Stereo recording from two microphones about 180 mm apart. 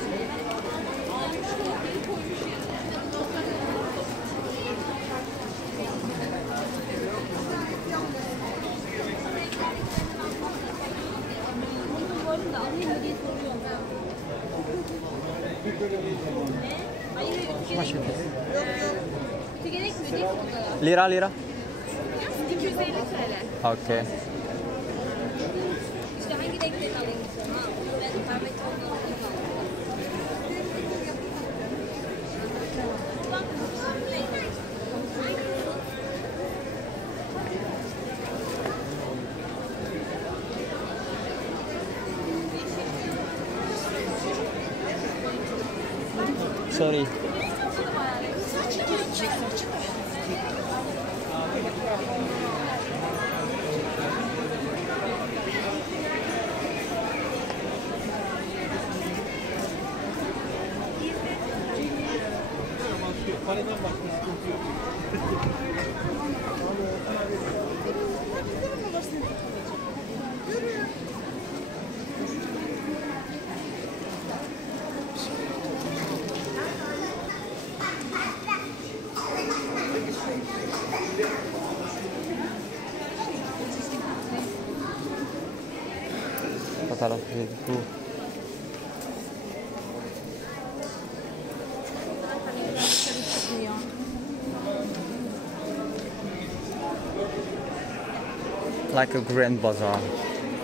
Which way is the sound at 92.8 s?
5° right (ahead or behind).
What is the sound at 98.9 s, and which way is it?
Speech, 15° right (ahead or behind).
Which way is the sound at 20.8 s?
10° right (ahead or behind).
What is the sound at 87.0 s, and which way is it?
Speech, 15° right (ahead or behind).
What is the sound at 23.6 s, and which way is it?
Speech, 15° right (ahead or behind).